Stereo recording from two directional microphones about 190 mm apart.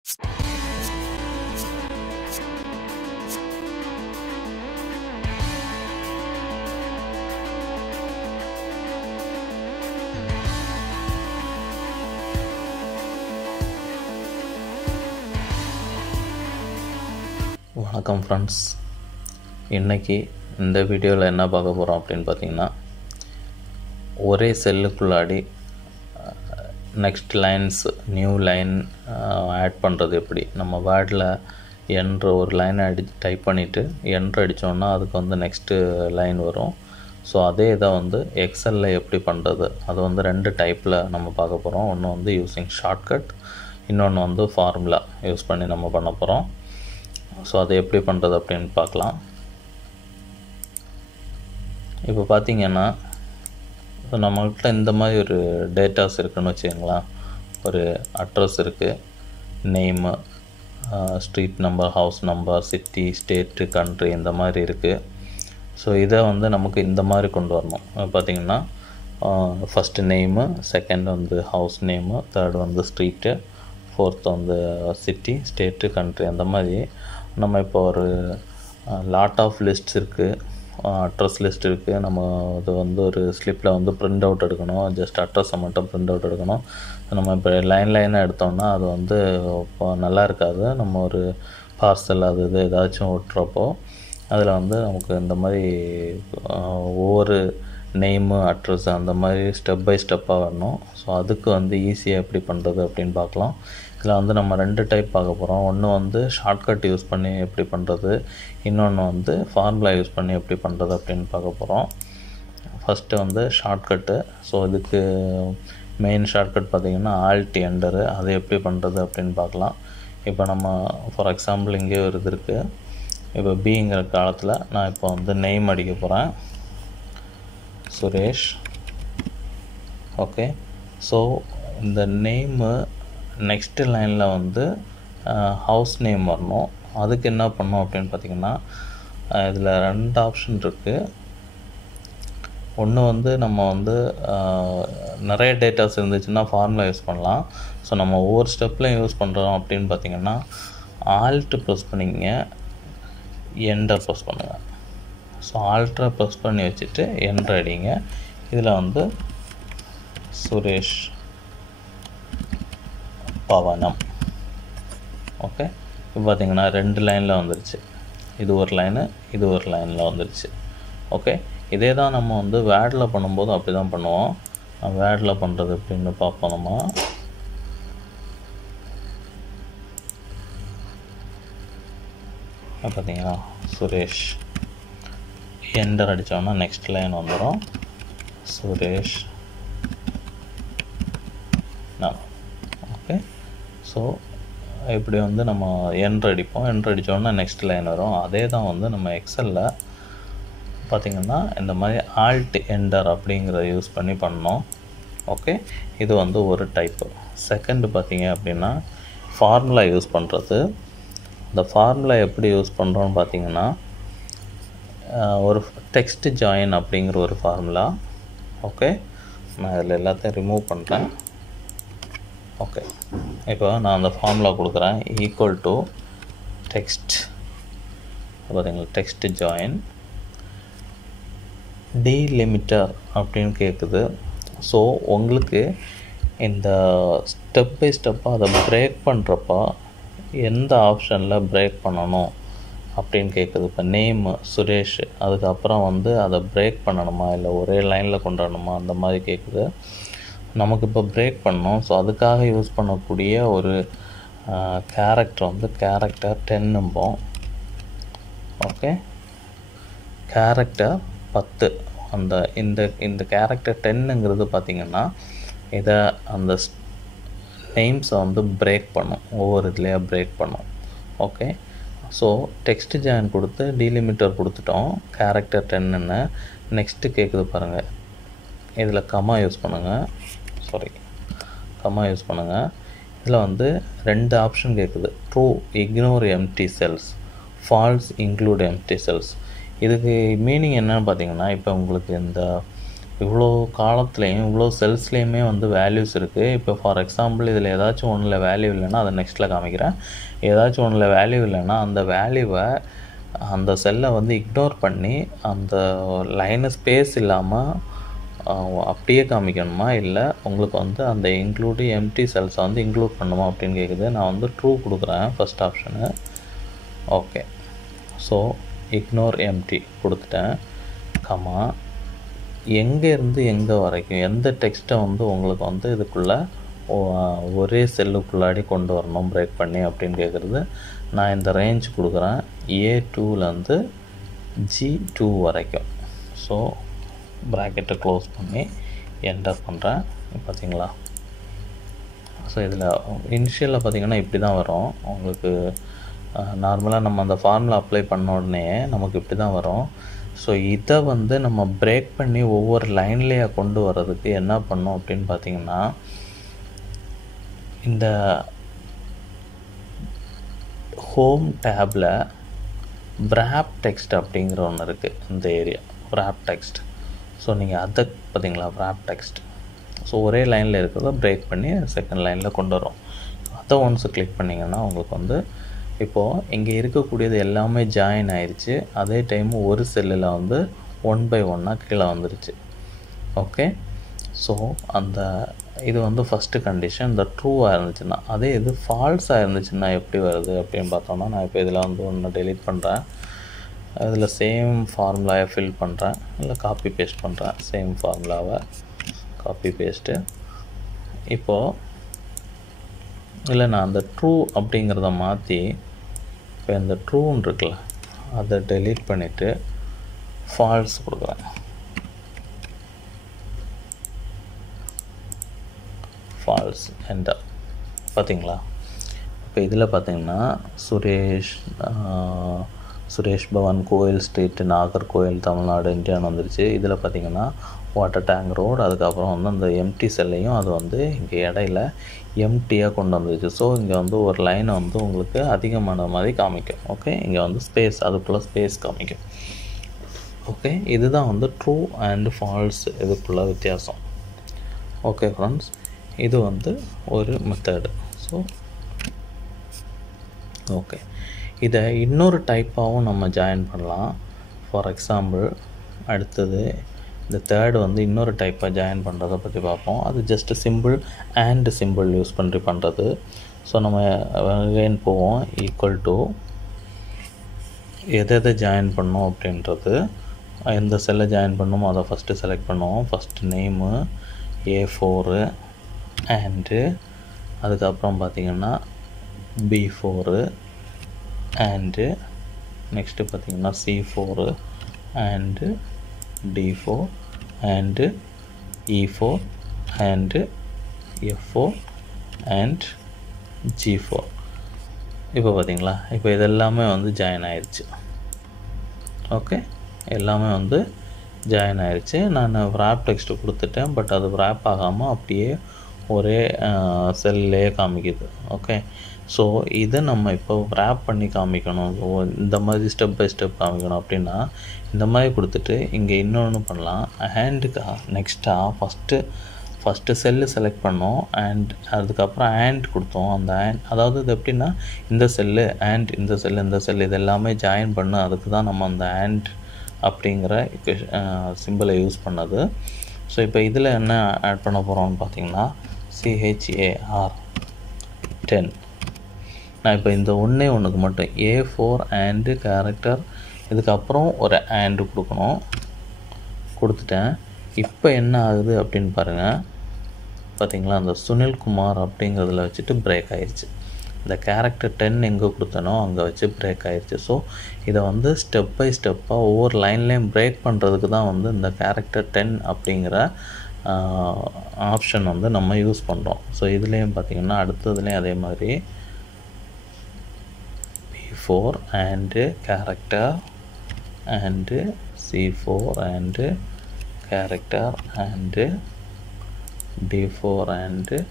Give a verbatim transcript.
வணக்கம் ஃப்ரெண்ட்ஸ், இன்றைக்கி இந்த வீடியோவில் என்ன பார்க்க போகிறோம் அப்படின்னு பார்த்தீங்கன்னா, ஒரே செல்லுக்குள்ளாடி next lines new line add பண்ணுறது எப்படி. நம்ம வேர்டில் என்ற ஒரு லைனை அடி டைப் பண்ணிவிட்டு என்ட்ரு அடித்தோன்னா அதுக்கு வந்து நெக்ஸ்ட்டு லைன் வரும். ஸோ அதே இதை வந்து எக்ஸலில் எப்படி பண்ணுறது, அது வந்து ரெண்டு டைப்பில் நம்ம பார்க்க போகிறோம். ஒன்று வந்து யூஸிங் ஷார்ட்கட், இன்னொன்று வந்து ஃபார்முலா யூஸ் பண்ணி நம்ம பண்ண போகிறோம். ஸோ அதை எப்படி பண்ணுறது அப்படின்னு பார்க்கலாம். இப்போ பார்த்திங்கன்னா நம்மகிட்ட இந்த மாதிரி ஒரு டேட்டாஸ் இருக்குதுன்னு வச்சுக்கோங்களேன். ஒரு அட்ரஸ் இருக்குது, name, street number, house number, city, state, country இந்த மாதிரி இருக்குது. ஸோ இதை வந்து நமக்கு இந்த மாதிரி கொண்டு வரணும். பார்த்திங்கன்னா ஃபஸ்ட்டு நேமு, செகண்ட் வந்து ஹவுஸ் நேமு, தேர்டு வந்து ஸ்ட்ரீட்டு, ஃபோர்த் வந்து சிட்டி, ஸ்டேட்டு, கண்ட்ரி. அந்த மாதிரி நம்ம இப்போ ஒரு லாட் ஆஃப் லிஸ்ட்ஸ் இருக்குது, அட்ரஸ் லிஸ்ட் இருக்குது. நம்ம அது வந்து ஒரு ஸ்லிப்பில் வந்து ப்ரிண்ட் அவுட் எடுக்கணும். ஜஸ்ட் அட்ரஸை மட்டும் ப்ரிண்ட் அவுட் எடுக்கணும். நம்ம இப்போ லைன் லைனாக எடுத்தோம்னா அது வந்து இப்போ நல்லா இருக்காது. நம்ம ஒரு பார்சல் அது இது ஏதாச்சும் ஓட்டுறப்போ அதில் வந்து நமக்கு இந்த மாதிரி ஒவ்வொரு நேமு, அட்ரஸ் அந்த மாதிரி ஸ்டெப் பை ஸ்டெப்பாக வரணும். ஸோ அதுக்கு வந்து ஈஸியாக எப்படி பண்ணுறது அப்படின்னு பார்க்கலாம். இதில் வந்து நம்ம ரெண்டு டைப் பார்க்க போகிறோம். ஒன்று வந்து ஷார்ட்கட் யூஸ் பண்ணி எப்படி பண்ணுறது, இன்னொன்று வந்து ஃபார்முலா யூஸ் பண்ணி எப்படி பண்ணுறது அப்படின்னு பார்க்க போகிறோம். ஃபஸ்ட்டு வந்து ஷார்ட்கட்டு. ஸோ இதுக்கு மெயின் ஷார்ட்கட் பார்த்திங்கன்னா ஆல்ட் என்டரு. அதை எப்படி பண்ணுறது அப்படின்னு பார்க்கலாம். இப்போ நம்ம ஃபார் எக்ஸாம்பிள் இங்கே ஒரு இது இருக்குது. இப்போ பிங்கிற காலத்தில் நான் இப்போ வந்து நேம் அடிக்க போகிறேன், சுரேஷ். ஓகே, ஸோ இந்த நேமு நெக்ஸ்ட்டு லைனில் வந்து ஹவுஸ் நேம் வரணும். அதுக்கு என்ன பண்ணோம் அப்படின்னு பார்த்திங்கன்னா, இதில் ரெண்டு ஆப்ஷன் இருக்குது. ஒன்று வந்து நம்ம வந்து நிறைய டேட்டாஸ் இருந்துச்சுன்னா ஃபார்முலா யூஸ் பண்ணலாம். ஸோ நம்ம ஒவ்வொரு ஸ்டெப்லையும் யூஸ் பண்ணுறோம் அப்படின்னு பார்த்திங்கன்னா, ஆல்ட் ப்ரெஸ் பண்ணிங்க, என்டர் ப்ரெஸ் பண்ணுங்கள். ஸோ ஆல்ட்ரை ப்ரெஸ் பண்ணி வச்சுட்டு என்டர் அடிங்க. இதில் வந்து சுரேஷ் பவனம். ஓகே, இப்போ பார்த்திங்கன்னா ரெண்டு லைனில் வந்துருச்சு. இது ஒரு லைனு, இது ஒரு லைனில் வந்துருச்சு. ஓகே, இதே தான் நம்ம வந்து வேர்டில் பண்ணும்போது அப்படி தான் பண்ணுவோம். வேர்டில் பண்ணுறது எப்படின்னு பார்ப்போம். நம்ம பார்த்திங்கன்னா சுரேஷ் என்டர் அடித்தோன்னா நெக்ஸ்ட் லைன் வந்துடும். சுரேஷ் நான். ஓகே, ஸோ இப்படி வந்து நம்ம என்டர் அடிப்போம். என்டர் அடித்தோன்னா நெக்ஸ்ட் லைன் வரும். அதே தான் வந்து நம்ம எக்ஸலில் பார்த்திங்கன்னா இந்த மாதிரி ஆல்ட் என்டர் அப்படிங்கிறத யூஸ் பண்ணி பண்ணோம். ஓகே, இது வந்து ஒரு டைப்பு. செகண்டு பார்த்திங்க அப்படின்னா ஃபார்முலா யூஸ் பண்ணுறது. இந்த ஃபார்முலா எப்படி யூஸ் பண்ணுறோன்னு பார்த்திங்கன்னா, ஒரு டெக்ஸ்ட் ஜாயின் அப்படிங்கிற ஒரு ஃபார்முலா. ஓகே, நான் இதில் எல்லாத்தையும் ரிமூவ் பண்ணுறேன். ஓகே, இப்போ நான் அந்த ஃபார்முலா கொடுக்குறேன். ஈக்குவல் டு டெக்ஸ்ட், பார்த்தீங்களா, டெக்ஸ்ட் ஜாயின் டீலிமிட்டர் அப்படின்னு கேட்குது. ஸோ உங்களுக்கு இந்த ஸ்டெப் பை ஸ்டெப்பாக அதை பிரேக் பண்ணுறப்போ எந்த ஆப்ஷனில் பிரேக் பண்ணணும் அப்படின்னு கேட்குது. இப்போ நேமு சுரேஷ், அதுக்கப்புறம் வந்து அதை பிரேக் பண்ணணுமா இல்லை ஒரே லைனில் கொண்டு வரணுமா அந்த மாதிரி கேட்குது. நமக்கு இப்போ பிரேக் பண்ணோம். ஸோ அதுக்காக யூஸ் பண்ணக்கூடிய ஒரு கேரக்டர் வந்து கேரக்டர் டென்னும்போம். ஓகே, கேரக்டர் பத்து. அந்த இந்த இந்த கேரக்டர் டென்னுங்கிறது பார்த்திங்கன்னா இதை அந்த நேம்ஸை வந்து பிரேக் பண்ணும், ஒவ்வொரு இதுலேயே பிரேக் பண்ணும். ஓகே, ஸோ டெக்ஸ்ட் ஜாயின் கொடுத்து டீலிமிட்டர் கொடுத்துட்டோம் கேரக்டர் டென்னுன்னு. நெக்ஸ்ட்டு கேட்குது பாருங்கள், இதில் கமா யூஸ் பண்ணுங்கள். சாரி, கமா யூஸ் பண்ணுங்கள். இதில் வந்து ரெண்டு ஆப்ஷன் கேட்குது. True ignore empty cells, falls include empty cells. இதுக்கு மீனிங் என்னன்னு பார்த்தீங்கன்னா, இப்போ உங்களுக்கு இந்த இவ்வளோ காலத்துலேயும் இவ்வளோ செல்ஸ்லேயுமே வந்து வேல்யூஸ் இருக்குது. இப்போ ஃபார் எக்ஸாம்பிள் இதில் ஏதாச்சும் ஒன்றில் வேல்யூ இல்லைன்னா அதை நெக்ஸ்ட்டில் காமிக்கிறேன். ஏதாச்சும் ஒன்றில் வேல்யூ இல்லைன்னா அந்த வேல்யூவை அந்த செல்லை வந்து இக்னோர் பண்ணி அந்த லைனை ஸ்பேஸ் இல்லாமல் அப்படியே காமிக்கணுமா, இல்லை உங்களுக்கு வந்து அந்த இன்க்ளூடு எம்டி செல்ஸை வந்து இன்க்ளூட் பண்ணணுமா அப்படின்னு கேட்குது. நான் வந்து ட்ரூ கொடுக்குறேன் first option. Okay, so ignore empty கொடுத்துட்டேன். கமா எங்கேருந்து எங்கே வரைக்கும் எந்த டெக்ஸ்ட்டை வந்து உங்களுக்கு வந்து இதுக்குள்ளே ஒரே செல்லுக்குள்ளாடி கொண்டு வரணும் பிரேக் பண்ணி அப்படின்னு கேட்குறது. நான் இந்த ரேஞ்ச் கொடுக்குறேன் ஏ டூலேருந்து ஜி டூ வரைக்கும். ஸோ ப்ராக்கெட்டை க்ளோஸ் பண்ணி என்டர் பண்ணுறேன். பார்த்தீங்களா? ஸோ இதில் இனிஷியலில் பார்த்திங்கன்னா இப்படி தான் வரும் உங்களுக்கு. நார்மலாக நம்ம அந்த ஃபார்முலா அப்ளை பண்ண உடனே நமக்கு இப்படி தான் வரும். ஸோ இதை வந்து நம்ம பிரேக் பண்ணி ஒவ்வொரு லைன்லேயே கொண்டு வர்றதுக்கு என்ன பண்ணோம் அப்படின்னு பார்த்திங்கன்னா, இந்த ஹோம் டேபில் வ்ராப் டெக்ஸ்ட் அப்படிங்கிற ஒன்று இருக்குது. இந்த ஏரியா வ்ராப் டெக்ஸ்ட். ஸோ நீங்கள் அதை பார்த்திங்களா வ்ராப் டெக்ஸ்ட். ஸோ ஒரே லைனில் இருக்கிறத பிரேக் பண்ணி செகண்ட் லைனில் கொண்டு வரும். அதை ஒன்ஸ் கிளிக் பண்ணிங்கன்னா உங்களுக்கு வந்து இப்போது இங்கே இருக்கக்கூடியது எல்லாமே ஜாயின் ஆயிடுச்சு. அதே டைம் ஒரு செல்லில் வந்து ஒன் பை ஒன்னாக கீழே வந்துருச்சு. ஓகே, ஸோ அந்த இது வந்து ஃபஸ்ட்டு கண்டிஷன். இந்த ட்ரூவாக இருந்துச்சுன்னா, அதே இது ஃபால்ஸாக இருந்துச்சுன்னா எப்படி வருது அப்படின்னு பார்த்தோம்னா, நான் இப்போ இதில் வந்து ஒன்று டெலீட் பண்ணுறேன். அதில் சேம் ஃபார்முலாவை ஃபில் பண்ணுறேன், இல்லை காப்பி பேஸ்ட் பண்ணுறேன். சேம் ஃபார்முலாவை காப்பி பேஸ்ட்டு. இப்போது இல்லை நான் அந்த ட்ரூ அப்படிங்கிறத மாற்றி இப்போ இந்த ட்ரூன்னு இருக்குல்ல அதை டெலீட் பண்ணிவிட்டு ஃபால்ஸ் கொடுக்குறேன். Falls enter. பார்த்தீங்களா? இப்போ இதில் பார்த்தீங்கன்னா சுரேஷ் சுரேஷ் பவன் கோயில் ஸ்ட்ரீட்டு நாகர்கோயில் தமிழ்நாடு இந்தியான்னு வந்துருச்சு. இதில் பார்த்திங்கன்னா வாட்டர் டேங்க் ரோடு, அதுக்கப்புறம் வந்து அந்த எம்டி செல்லையும் அது வந்து இங்கே இடையில எம்டியாக கொண்டு வந்துருச்சு. ஸோ இங்கே வந்து ஒரு லைனை வந்து உங்களுக்கு அதிகமான மாதிரி காமிக்கும். ஓகே, இங்கே வந்து ஸ்பேஸ் அதுக்குள்ளே ஸ்பேஸ் காமிக்கும். ஓகே, இதுதான் வந்து ட்ரூ அண்ட் ஃபால்ஸ் இதுக்குள்ள வித்தியாசம். ஓகே ஃப்ரெண்ட்ஸ், இது வந்து ஒரு மெத்தடு. ஸோ ஓகே, இதை இன்னொரு டைப்பாகவும் நம்ம ஜாயின் பண்ணலாம். ஃபார் எக்ஸாம்பிள் அடுத்தது இந்த தேர்டு வந்து இன்னொரு டைப்பாக ஜாயின் பண்ணுறதை பற்றி பார்ப்போம். அது just simple and simple use பண்ணி பண்ணுறது. ஸோ நம்ம அகைன் போவோம். ஈக்குவல் டு எதை எதை ஜாயின் பண்ணோம் அப்படின்றது, எந்த செல்லை ஜாயின் பண்ணணுமோ அதை ஃபஸ்ட்டு செலக்ட் பண்ணுவோம். First name A four and அதுக்கப்புறம் பார்த்திங்கன்னா பி ஃபோரு அண்டு நெக்ஸ்ட்டு பார்த்திங்கன்னா C four and D four and E four and F four and G four. இப்போ பார்த்திங்களா, இப்போ இதெல்லாமே வந்து ஜாயின் ஆயிடுச்சு. ஓகே, எல்லாமே வந்து ஜாயின் ஆயிடுச்சு. நான் wrap டெக்ஸ்ட்டு கொடுத்துட்டேன், பட் அது wrap ஆகாமல் அப்படியே ஒரே செல்லே காமிக்குது. ஓகே, ஸோ இதை நம்ம இப்போ wrap பண்ணி காமிக்கணும். ஸோ இந்த மாதிரி ஸ்டெப் பை ஸ்டெப் காமிக்கணும் அப்படின்னா இந்த மாதிரி கொடுத்துட்டு இங்கே இன்னொன்று பண்ணலாம். ஹேண்டுக்கா நெக்ஸ்ட்டாக ஃபஸ்ட்டு ஃபஸ்ட்டு செல்லு செலக்ட் பண்ணோம் அண்ட் அதுக்கப்புறம் ஆண்ட் கொடுத்தோம். அந்த ஆண்ட் அதாவது இது எப்படின்னா இந்த செல்லு ஆண்ட் இந்த செல்லு இந்த செல்லு இது எல்லாமே ஜாயின் பண்ணு, அதுக்கு தான் நம்ம அந்த ஆண்ட் அப்படிங்கிற சிம்பிளை யூஸ் பண்ணது. ஸோ இப்போ இதில் என்ன ஆட் பண்ண போகிறோம்னு பார்த்தீங்கன்னா சிஹெச்ஏஆர் டென். நான் இப்போ இந்த ஒன்றே ஒன்றுக்கு மட்டும் ஏ ஃபோர் அண்டு கேரக்டர் இதுக்கப்புறம் ஒரு ஆண்டு கொடுக்கணும். கொடுத்துட்டேன். இப்போ என்ன ஆகுது அப்படின்னு பாருங்கள். பார்த்திங்களா, அந்த சுனில்குமார் அப்படிங்கிறதுல வச்சுட்டு பிரேக் ஆயிடுச்சு. இந்த கேரக்டர் டென் எங்கே கொடுத்தனோ அங்கே வச்சு பிரேக் ஆயிடுச்சு. ஸோ இதை வந்து ஸ்டெப் பை ஸ்டெப்பாக ஒவ்வொரு லைன்லேயும் பிரேக் பண்ணுறதுக்கு தான் வந்து இந்த கேரக்டர் டென் அப்படிங்கிற ஆப்ஷன் வந்து நம்ம யூஸ் பண்ணுறோம். ஸோ இதுலேயும் பார்த்திங்கன்னா அடுத்ததுலேயும் அதே மாதிரி B four and character and C four and character and d four and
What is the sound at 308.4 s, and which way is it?
Speech, 5° left (ahead or behind).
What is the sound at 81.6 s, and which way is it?
Speech, 15° left (ahead or behind).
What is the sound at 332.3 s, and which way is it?
Speech, 20° left (ahead or behind).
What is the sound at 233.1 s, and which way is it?
Speech, centre (ahead or behind).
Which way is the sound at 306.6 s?
10° left (ahead or behind).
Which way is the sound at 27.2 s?
20° left (ahead or behind).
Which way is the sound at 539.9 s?
25° left (ahead or behind).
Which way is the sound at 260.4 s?
15° left (ahead or behind).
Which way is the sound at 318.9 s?
20° left (ahead or behind).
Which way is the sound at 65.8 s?
15° left (ahead or behind).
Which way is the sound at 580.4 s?
5° left (ahead or behind).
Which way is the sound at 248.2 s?
Centre (ahead or behind).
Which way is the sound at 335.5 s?
15° left (ahead or behind).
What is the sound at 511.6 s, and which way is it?
Speech, 30° left (ahead or behind).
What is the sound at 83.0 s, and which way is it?
Speech, 10° left (ahead or behind).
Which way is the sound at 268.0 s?
10° left (ahead or behind).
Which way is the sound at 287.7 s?
10° left (ahead or behind).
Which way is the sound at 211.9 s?
10° left (ahead or behind).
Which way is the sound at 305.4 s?
5° right (ahead or behind).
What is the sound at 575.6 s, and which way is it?
Speech, 15° left (ahead or behind).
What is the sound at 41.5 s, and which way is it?
Speech, 10° left (ahead or behind).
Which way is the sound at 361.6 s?
10° left (ahead or behind).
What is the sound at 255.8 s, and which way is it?
Speech, 15° left (ahead or behind).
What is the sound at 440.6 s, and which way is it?
Speech, 25° left (ahead or behind).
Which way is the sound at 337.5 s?
15° left (ahead or behind).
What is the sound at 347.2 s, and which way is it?
A man's voice, 10° right (ahead or behind).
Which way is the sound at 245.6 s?
5° right (ahead or behind).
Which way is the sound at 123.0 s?
Centre (ahead or behind).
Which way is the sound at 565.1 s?
15° left (ahead or behind).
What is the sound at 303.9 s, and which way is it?
Speech, 15° left (ahead or behind).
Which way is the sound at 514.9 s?
20° left (ahead or behind).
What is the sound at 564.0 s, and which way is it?
Speech, 5° right (ahead or behind).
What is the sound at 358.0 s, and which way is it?
Speech, 10° left (ahead or behind).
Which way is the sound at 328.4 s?
15° left (ahead or behind).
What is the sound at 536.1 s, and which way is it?
Speech, 15° left (ahead or behind).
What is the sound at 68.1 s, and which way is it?
Speech, 25° left (ahead or behind).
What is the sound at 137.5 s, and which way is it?
Speech, 20° left (ahead or behind).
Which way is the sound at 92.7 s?
10° right (ahead or behind).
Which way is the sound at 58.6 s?
20° left (ahead or behind).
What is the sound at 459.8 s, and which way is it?
Speech, 15° left (ahead or behind).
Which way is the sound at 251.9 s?
20° left (ahead or behind).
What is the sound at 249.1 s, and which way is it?
Speech, 20° left (ahead or behind).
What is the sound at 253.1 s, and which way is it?
Speech, 20° left (ahead or behind).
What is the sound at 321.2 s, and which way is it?
Speech, 5° left (ahead or behind).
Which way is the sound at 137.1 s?
5° right (ahead or behind).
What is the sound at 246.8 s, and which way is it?
Speech, 15° left (ahead or behind).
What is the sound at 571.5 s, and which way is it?
Speech, 25° left (ahead or behind).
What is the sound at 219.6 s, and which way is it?
Speech, 10° left (ahead or behind).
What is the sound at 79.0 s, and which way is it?
Speech, 15° left (ahead or behind).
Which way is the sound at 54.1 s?
25° left (ahead or behind).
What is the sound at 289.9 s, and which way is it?
Speech, 10° left (ahead or behind).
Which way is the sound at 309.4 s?
15° left (ahead or behind).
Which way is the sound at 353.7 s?
10° right (ahead or behind).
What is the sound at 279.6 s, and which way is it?
Speech, 15° left (ahead or behind).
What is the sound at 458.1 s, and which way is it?
Speech, 25° left (ahead or behind).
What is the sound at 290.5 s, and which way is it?
Speech, 25° left (ahead or behind).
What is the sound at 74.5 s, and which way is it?
Speech, 5° left (ahead or behind).